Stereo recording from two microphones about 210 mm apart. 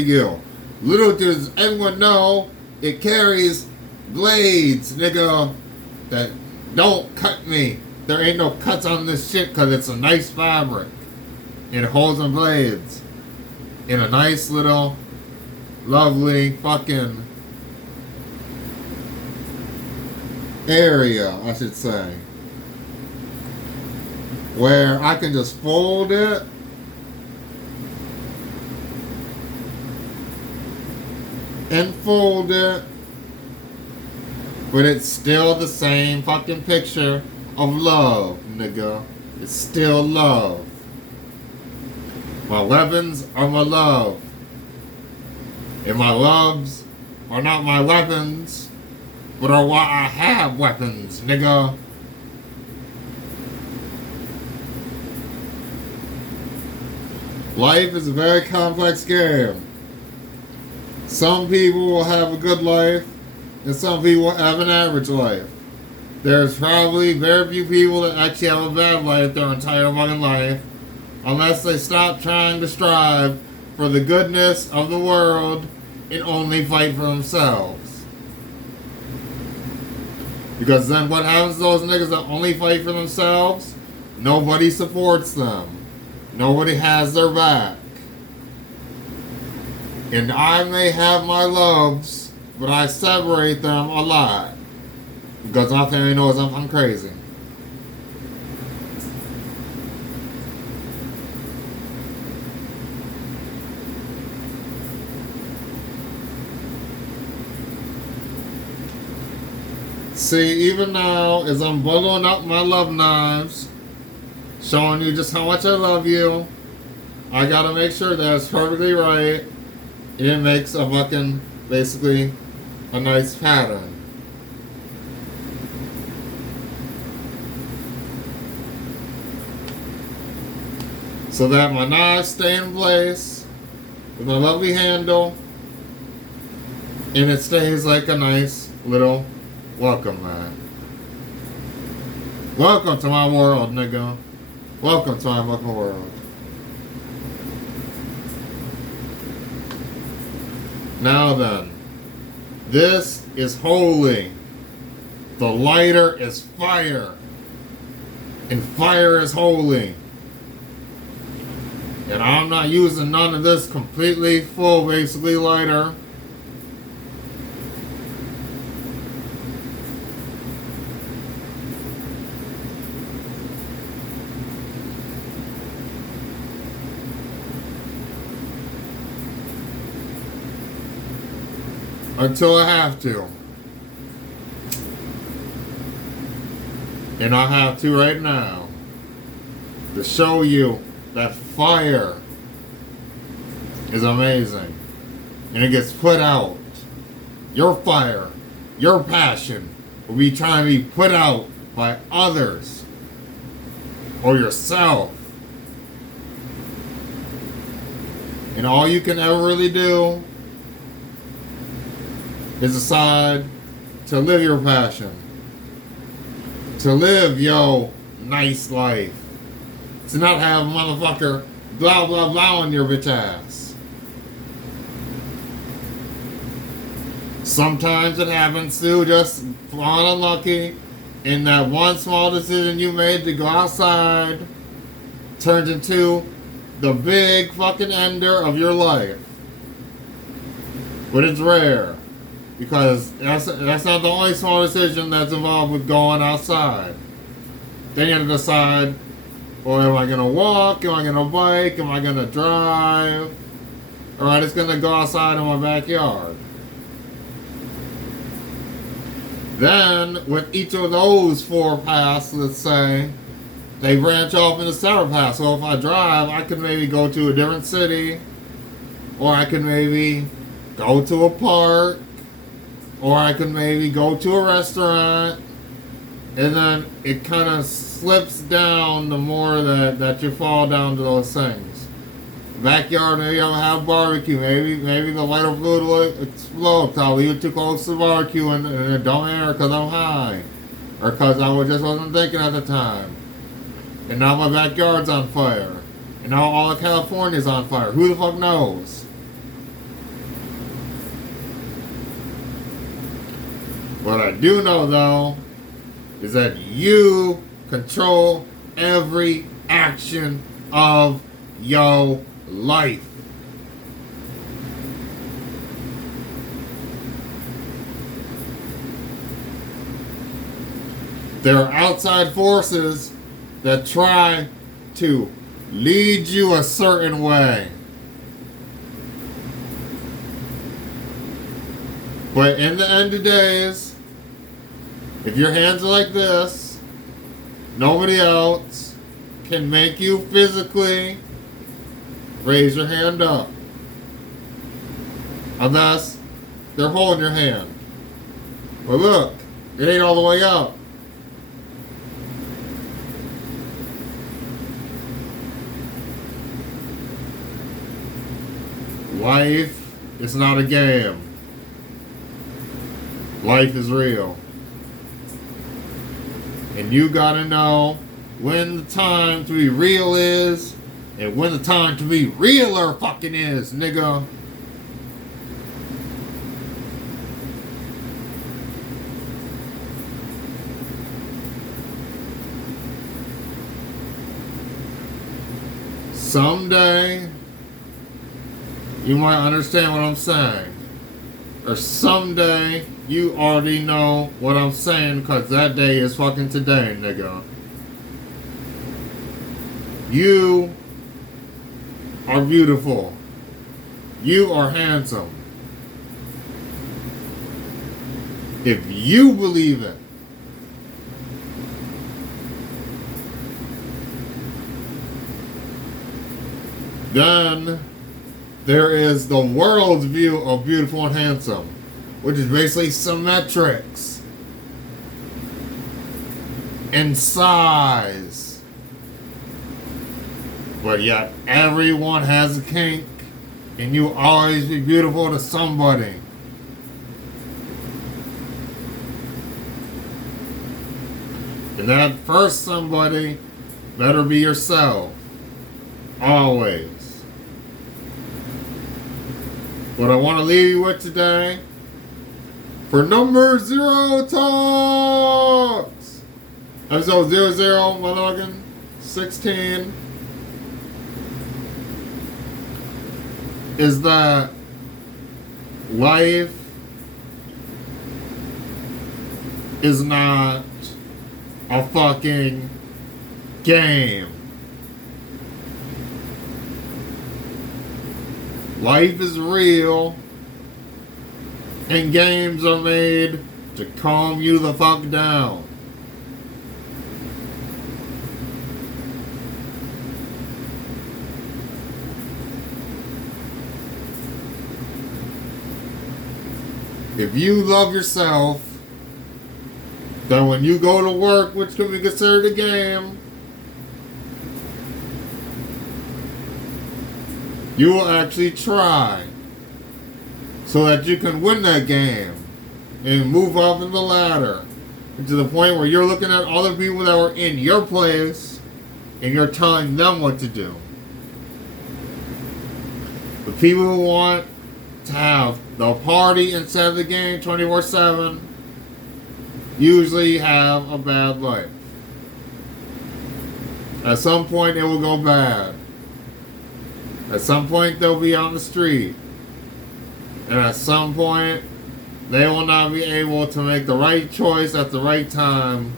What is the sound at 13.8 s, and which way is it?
Speech, 20° right (ahead or behind).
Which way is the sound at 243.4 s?
20° right (ahead or behind).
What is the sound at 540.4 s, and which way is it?
Speech, 15° right (ahead or behind).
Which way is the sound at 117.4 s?
15° right (ahead or behind).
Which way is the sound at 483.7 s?
20° right (ahead or behind).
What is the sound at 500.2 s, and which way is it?
Speech, 20° right (ahead or behind).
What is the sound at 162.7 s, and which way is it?
Speech, 20° right (ahead or behind).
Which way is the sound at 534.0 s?
20° right (ahead or behind).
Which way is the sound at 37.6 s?
15° right (ahead or behind).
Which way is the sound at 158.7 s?
15° right (ahead or behind).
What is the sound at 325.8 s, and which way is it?
Speech, 20° right (ahead or behind).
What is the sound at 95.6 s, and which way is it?
Speech, 15° right (ahead or behind).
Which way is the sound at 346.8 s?
20° right (ahead or behind).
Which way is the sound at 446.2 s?
20° right (ahead or behind).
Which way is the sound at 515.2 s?
15° right (ahead or behind).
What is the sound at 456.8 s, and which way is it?
Speech, 15° right (ahead or behind).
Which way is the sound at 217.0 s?
40° right (ahead or behind).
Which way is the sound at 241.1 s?
15° right (ahead or behind).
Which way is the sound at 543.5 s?
20° right (ahead or behind).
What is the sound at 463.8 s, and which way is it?
A man's voice, 20° right (ahead or behind).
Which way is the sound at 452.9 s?
20° right (ahead or behind).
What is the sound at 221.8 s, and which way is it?
Speech, 15° right (ahead or behind).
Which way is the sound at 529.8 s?
20° right (ahead or behind).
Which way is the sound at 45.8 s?
20° right (ahead or behind).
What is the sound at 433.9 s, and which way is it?
A man's voice, 20° right (ahead or behind).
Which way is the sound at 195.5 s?
20° right (ahead or behind).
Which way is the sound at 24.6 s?
15° right (ahead or behind).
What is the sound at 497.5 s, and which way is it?
Speech, 20° right (ahead or behind).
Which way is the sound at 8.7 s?
20° right (ahead or behind).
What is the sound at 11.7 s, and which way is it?
Speech, 20° right (ahead or behind).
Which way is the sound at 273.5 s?
15° right (ahead or behind).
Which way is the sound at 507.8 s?
20° right (ahead or behind).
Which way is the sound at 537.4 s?
20° right (ahead or behind).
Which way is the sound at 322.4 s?
20° right (ahead or behind).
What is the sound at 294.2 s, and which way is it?
Speech, 20° right (ahead or behind).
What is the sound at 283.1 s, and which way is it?
Speech, 15° right (ahead or behind).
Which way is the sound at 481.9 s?
15° right (ahead or behind).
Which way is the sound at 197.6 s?
20° right (ahead or behind).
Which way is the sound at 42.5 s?
15° right (ahead or behind).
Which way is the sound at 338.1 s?
15° right (ahead or behind).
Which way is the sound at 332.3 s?
20° right (ahead or behind).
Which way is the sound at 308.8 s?
20° right (ahead or behind).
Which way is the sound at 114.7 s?
20° right (ahead or behind).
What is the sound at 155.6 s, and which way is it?
Speech, 20° right (ahead or behind).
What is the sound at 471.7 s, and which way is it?
Speech, 20° right (ahead or behind).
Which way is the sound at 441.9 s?
20° right (ahead or behind).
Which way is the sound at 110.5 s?
20° right (ahead or behind).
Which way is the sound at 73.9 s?
15° right (ahead or behind).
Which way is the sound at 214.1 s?
15° right (ahead or behind).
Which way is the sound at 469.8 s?
20° right (ahead or behind).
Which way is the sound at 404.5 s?
20° right (ahead or behind).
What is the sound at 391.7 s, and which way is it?
Speech, 20° right (ahead or behind).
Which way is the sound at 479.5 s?
20° right (ahead or behind).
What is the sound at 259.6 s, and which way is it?
Speech, 15° right (ahead or behind).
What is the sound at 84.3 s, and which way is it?
Speech, 20° right (ahead or behind).